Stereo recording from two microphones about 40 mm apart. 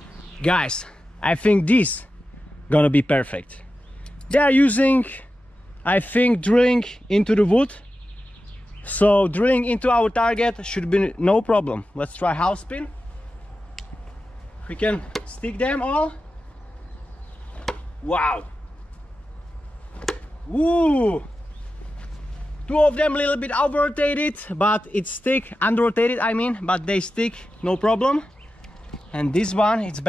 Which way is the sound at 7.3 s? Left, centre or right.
Left.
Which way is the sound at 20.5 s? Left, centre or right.
Left.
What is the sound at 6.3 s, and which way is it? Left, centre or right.
Speech, left.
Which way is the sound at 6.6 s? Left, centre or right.
Centre.